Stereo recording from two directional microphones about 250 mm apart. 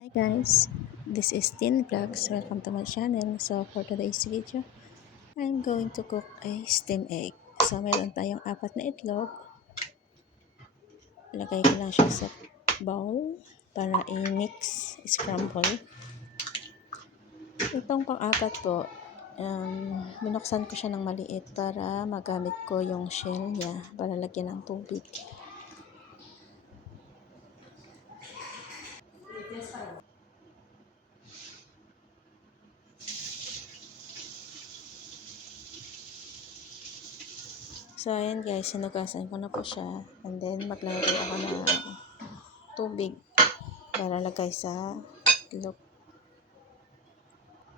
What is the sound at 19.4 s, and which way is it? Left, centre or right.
A woman's voice, left.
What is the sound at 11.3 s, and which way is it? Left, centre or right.
A woman's voice, left.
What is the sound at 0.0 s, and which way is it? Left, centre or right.
A woman's voice, left.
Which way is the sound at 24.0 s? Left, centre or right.
Left.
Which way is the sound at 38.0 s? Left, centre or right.
Left.